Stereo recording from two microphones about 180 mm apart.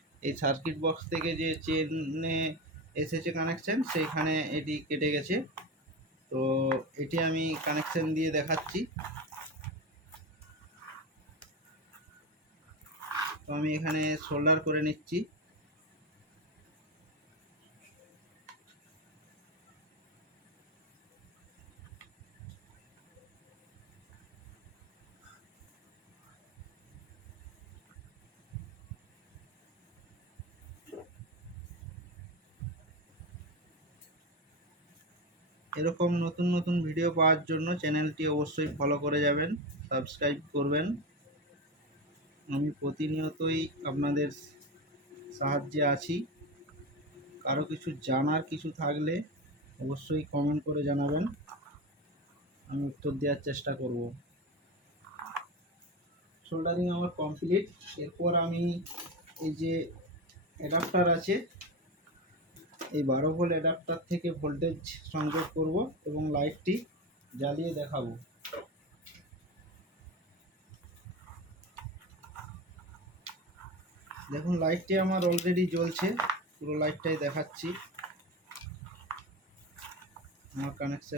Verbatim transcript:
এই circuit box থেকে যে চেনে এসেছে কানেকশান, সেইখানে এটি কেটে গেছে। তো এটি আমি কানেকশান দিয়ে দেখাচ্ছি। তো আমি এখানে সোল্ডার করে নিচ্ছি। এরকম নতুন নতুন ভিডিও পাওয়ার জন্য চ্যানেলটি অবশ্যই ফলো করে যাবেন, সাবস্ক্রাইব করবেন। আমি প্রতিনিয়তই আপনাদের সাহায্যে আছি। কারো কিছু জানার কিছু থাকলে অবশ্যই কমেন্ট করে জানাবেন, আমি উত্তর দেওয়ার চেষ্টা করব। সোল্ডারিং আমার কমপ্লিট। এরপর আমি এই যে অ্যাডাপ্টার আছে, এই বারো ভোল্ট অ্যাডাপ্টার থেকে ভোল্টেজ সংযোগ করব এবং লাইটটি জ্বালিয়ে দেখাবো। দেখুন লাইটটি আমার অলরেডি জ্বলছে, পুরো লাইটটাই দেখাচ্ছি। আমার কানেকশন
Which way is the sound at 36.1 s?
50° right (ahead or behind).